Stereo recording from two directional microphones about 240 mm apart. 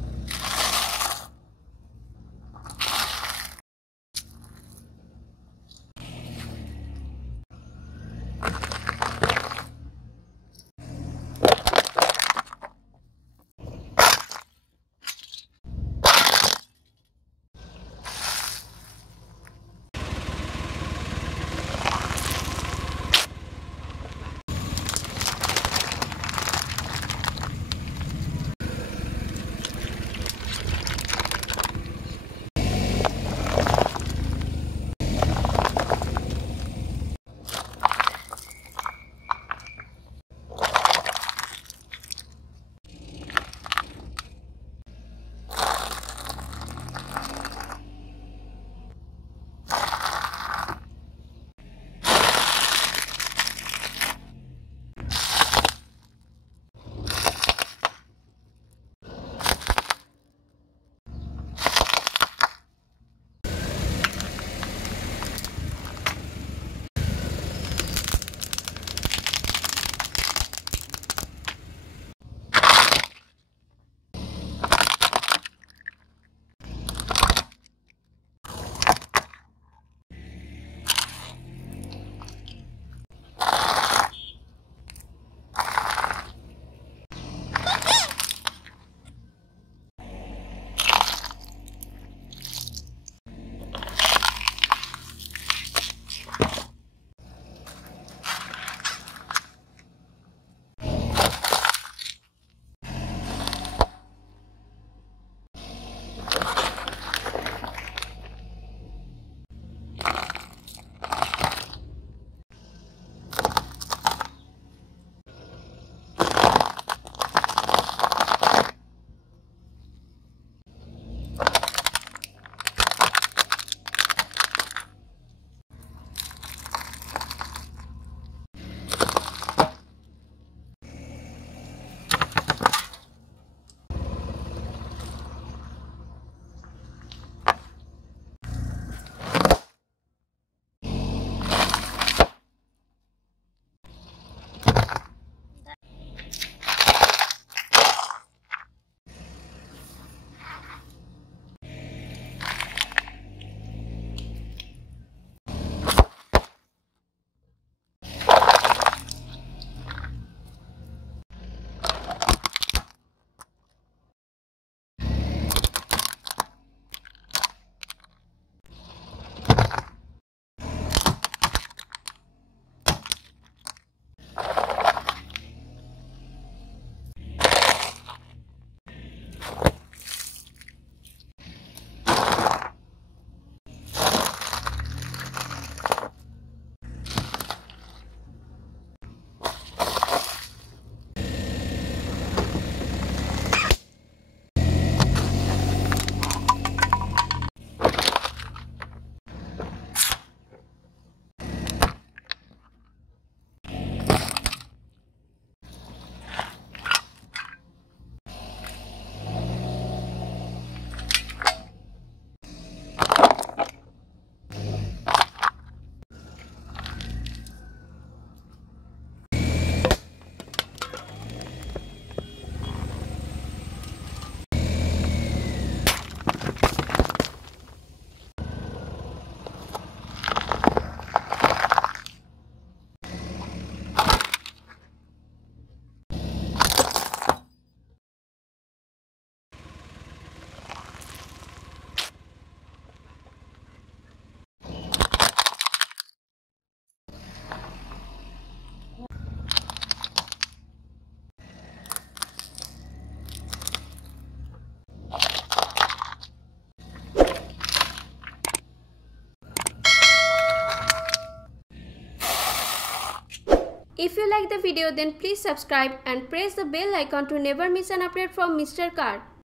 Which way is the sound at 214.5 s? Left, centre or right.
Left.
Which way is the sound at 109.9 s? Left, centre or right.
Centre.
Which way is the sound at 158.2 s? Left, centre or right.
Centre.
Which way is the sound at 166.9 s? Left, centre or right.
Left.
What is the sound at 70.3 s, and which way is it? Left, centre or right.
Crumpling, centre.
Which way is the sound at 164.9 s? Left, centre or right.
Left.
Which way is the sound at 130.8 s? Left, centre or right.
Left.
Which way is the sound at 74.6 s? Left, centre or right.
Centre.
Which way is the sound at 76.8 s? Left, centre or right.
Centre.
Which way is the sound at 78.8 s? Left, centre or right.
Centre.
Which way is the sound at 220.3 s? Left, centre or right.
Centre.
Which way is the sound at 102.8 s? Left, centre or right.
Left.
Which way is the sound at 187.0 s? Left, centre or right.
Centre.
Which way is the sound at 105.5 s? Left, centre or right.
Left.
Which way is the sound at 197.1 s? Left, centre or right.
Centre.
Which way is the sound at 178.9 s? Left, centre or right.
Left.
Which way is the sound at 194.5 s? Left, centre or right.
Left.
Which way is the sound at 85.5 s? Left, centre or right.
Centre.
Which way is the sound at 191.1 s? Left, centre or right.
Left.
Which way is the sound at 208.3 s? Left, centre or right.
Left.